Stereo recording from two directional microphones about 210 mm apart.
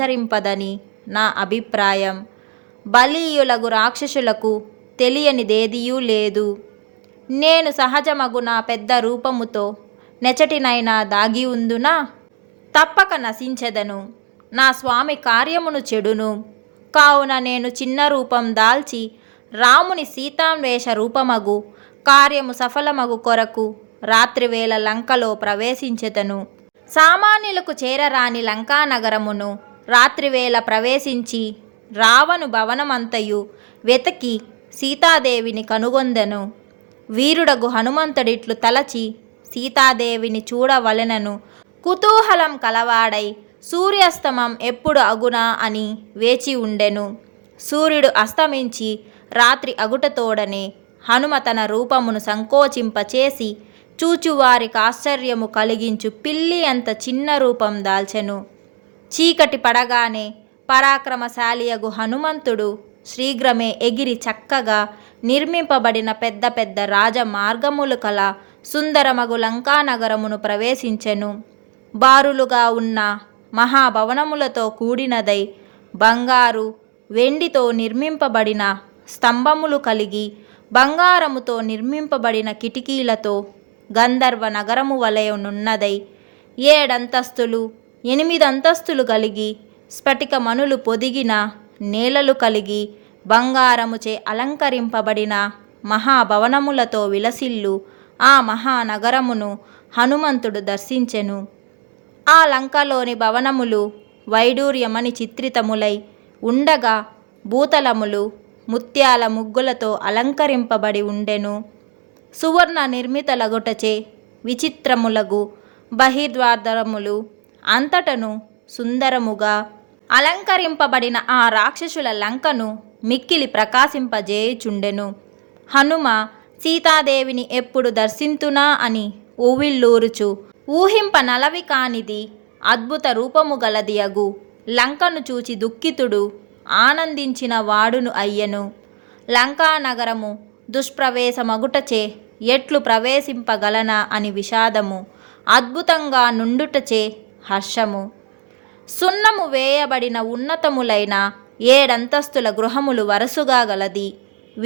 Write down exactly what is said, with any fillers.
ఆచరింపదని నా అభిప్రాయం. బలీయులగు రాక్షసులకు తెలియనిదేదియూ లేదు. నేను సహజమగు నా పెద్ద రూపముతో నెచటినైనా దాగి ఉందునా తప్పక నశించెదను. నా స్వామి కార్యమును చెడును. కావున నేను చిన్న రూపం దాల్చి రాముని సీతాన్వేష రూపమగు కార్యము సఫలమగు కొరకు రాత్రివేళ లంకలో ప్రవేశించెదను. సామాన్యులకు చేరరాని లంకానగరమును రాత్రివేళ ప్రవేశించి రావణు భవనమంతయు వెతకి సీతాదేవిని కనుగొందెను. వీరుడగు హనుమంతుడిట్లు తలచి సీతాదేవిని చూడవలెనను కుతూహలం కలవాడై సూర్యాస్తమం ఎప్పుడు అగునా అని వేచి ఉండెను. సూర్యుడు అస్తమించి రాత్రి అగుటతోడనే హనుమ తన రూపమును సంకోచింపచేసి చూచువారికి ఆశ్చర్యము కలిగించు పిల్లి అంత చిన్న రూపం దాల్చెను. చీకటి పడగానే పరాక్రమశాలియగు హనుమంతుడు శీఘ్రమే ఎగిరి చక్కగా నిర్మింపబడిన పెద్ద పెద్ద రాజమార్గములు కల సుందరమగు లంకానగరమును ప్రవేశించెను. బారులుగా ఉన్న మహాభవనములతో కూడినదై బంగారు వెండితో నిర్మింపబడిన స్తంభములు కలిగి బంగారముతో నిర్మింపబడిన కిటికీలతో గంధర్వ నగరము వలెనున్నదై ఏడంతస్తులు ఎనిమిదంతస్తులు కలిగి స్ఫటికమణులు పొదిగిన నేలలు కలిగి బంగారముచే అలంకరింపబడిన మహాభవనములతో విలసిల్లు ఆ మహానగరమును హనుమంతుడు దర్శించెను. ఆ లంకలోని భవనములు వైడూర్యమని చిత్రితములై ఉండగా భూతలములు ముత్యాల ముగ్గులతో అలంకరింపబడి ఉండెను. సువర్ణ నిర్మితలగుటచే విచిత్రములగు బహిర్ద్వారములు అంతటను సుందరముగా అలంకరింపబడిన ఆ రాక్షసుల లంకను మిక్కిలి ప్రకాశింపజేయుచుండెను. హనుమ సీతాదేవిని ఎప్పుడు దర్శింతునా అని ఊవిల్లూరుచు ఊహింప నలవి కానిది అద్భుత రూపము గలది అగు లంకను చూచి దుఃఖితుడు ఆనందించిన వాడును అయ్యెను. లంకానగరము దుష్ప్రవేశమగుటచే ఎట్లు ప్రవేశింపగలనా అని విషాదము, అద్భుతంగా నుండుటచే హర్షము. సున్నము వేయబడిన ఉన్నతములైన ఏడంతస్తుల గృహములు వరుసగా గలది.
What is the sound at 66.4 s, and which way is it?
A woman's voice, 30° right (ahead or behind).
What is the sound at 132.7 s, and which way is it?
A woman's voice, 40° right (ahead or behind).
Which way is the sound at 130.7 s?
15° right (ahead or behind).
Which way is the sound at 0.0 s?
35° right (ahead or behind).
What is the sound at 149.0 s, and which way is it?
A woman's voice, 30° right (ahead or behind).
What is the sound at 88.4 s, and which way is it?
A woman's voice, 30° right (ahead or behind).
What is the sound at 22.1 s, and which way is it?
A woman's voice, 30° right (ahead or behind).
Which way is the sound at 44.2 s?
35° right (ahead or behind).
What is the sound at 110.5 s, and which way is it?
A woman's voice, 30° right (ahead or behind).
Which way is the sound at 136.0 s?
35° right (ahead or behind).